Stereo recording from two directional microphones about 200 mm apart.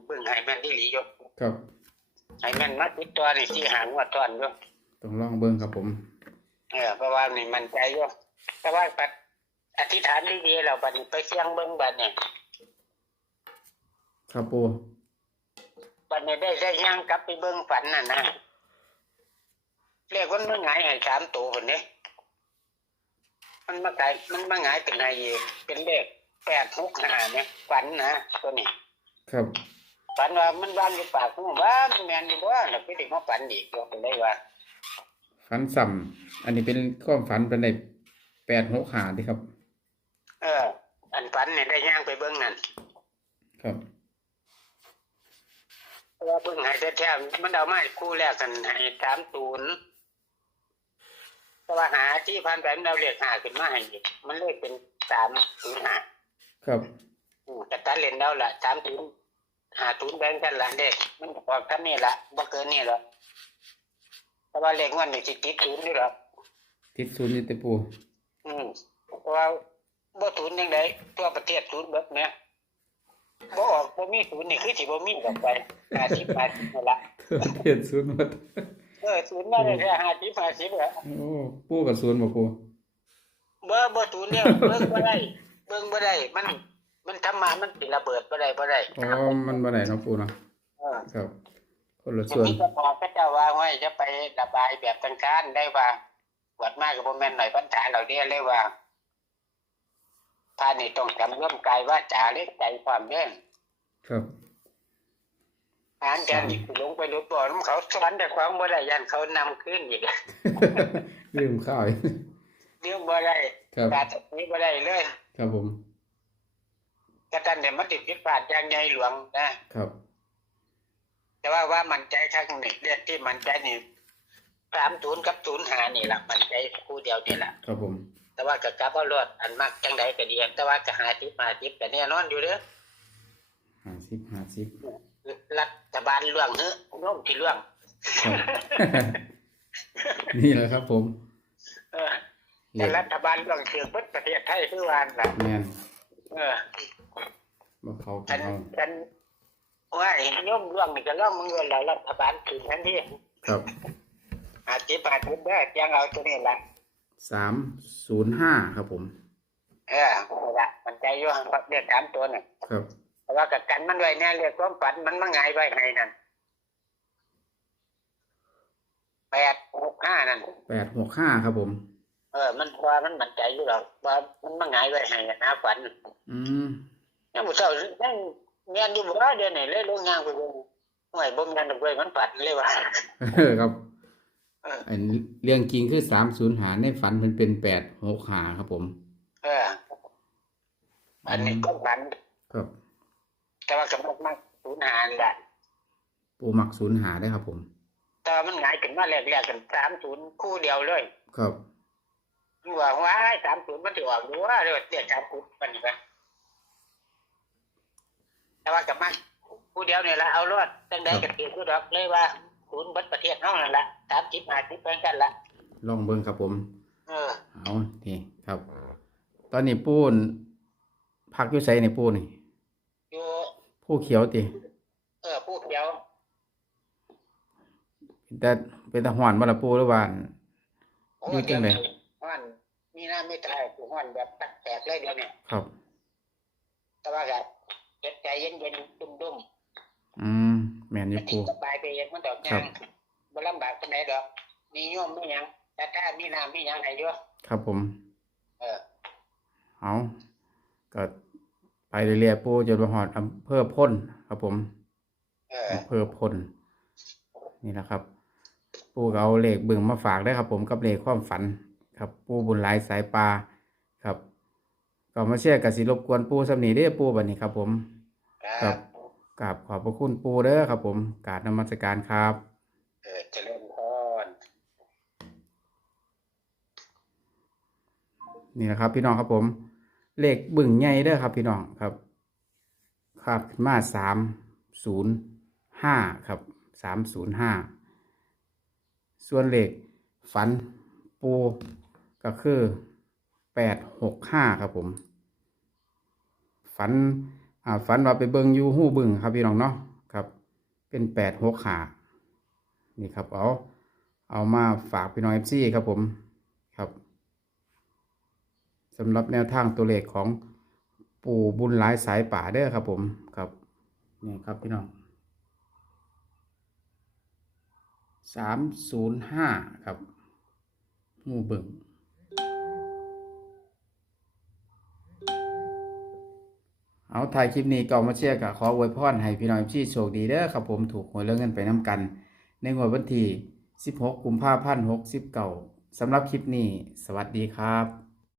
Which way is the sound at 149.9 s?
15° left (ahead or behind).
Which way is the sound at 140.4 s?
40° left (ahead or behind).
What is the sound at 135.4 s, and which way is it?
Speech, 15° left (ahead or behind).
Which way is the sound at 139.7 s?
15° left (ahead or behind).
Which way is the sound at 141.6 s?
10° left (ahead or behind).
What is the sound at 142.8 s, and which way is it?
Speech, 15° left (ahead or behind).